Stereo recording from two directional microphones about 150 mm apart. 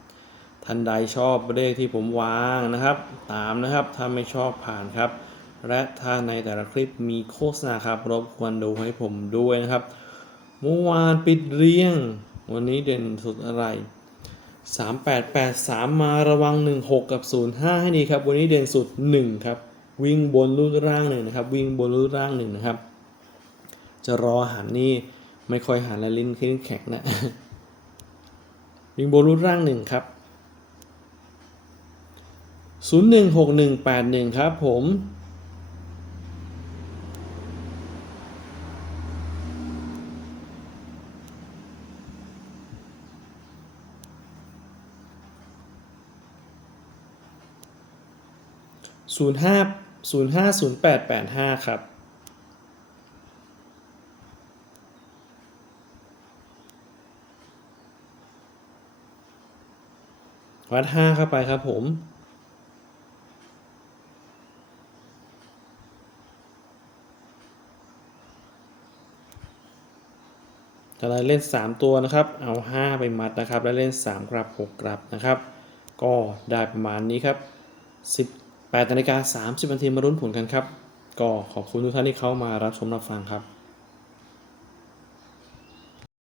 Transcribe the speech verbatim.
ท่านใดชอบเลขที่ผมวางนะครับตามนะครับถ้าไม่ชอบผ่านครับและถ้าในแต่ละคลิปมีโฆษณาครับรบกวนดูให้ผมด้วยนะครับเมื่อวานปิดเรียงวันนี้เด่นสุดอะไรสามแปดแปดสามมาระวังหนึ่งหกกับศูนย์ห้าให้ดีครับวันนี้เด่นสุดหนึ่งครับวิ่งบนรูดร่างหนึ่งนะครับวิ่งบนรูดร่างหนึ่งนะครับจะรอหันนี่ไม่ค่อยหันและลิ้นขึ้นแข็งนะวิ่งบนรูดร่างหนึ่งครับศูนย์หนึ่งหกหนึ่งแปดหนึ่งครับผมศูนย์ห้า ศูนย์ห้า ศูนย์แปด แปดห้าครับวัดห้าเข้าไปครับผมถ้าเราเล่นสามตัวนะครับเอาห้าไปมัดนะครับแล้วเล่นสามกลับหกกลับนะครับก็ได้ประมาณนี้ครับสิบแปดนาฬิกาสามสิบนาทีมาลุ้นผลกันครับก็ขอบคุณทุกท่านที่เข้ามารับชมรับฟังครับ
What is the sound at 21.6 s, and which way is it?
Speech, 40° left (ahead or behind).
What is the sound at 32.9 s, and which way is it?
Speech, 35° left (ahead or behind).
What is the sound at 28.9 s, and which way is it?
Speech, 40° left (ahead or behind).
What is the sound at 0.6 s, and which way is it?
Speech, 40° left (ahead or behind).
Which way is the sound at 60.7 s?
40° left (ahead or behind).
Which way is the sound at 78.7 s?
40° left (ahead or behind).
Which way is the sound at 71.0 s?
45° left (ahead or behind).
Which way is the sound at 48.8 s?
40° left (ahead or behind).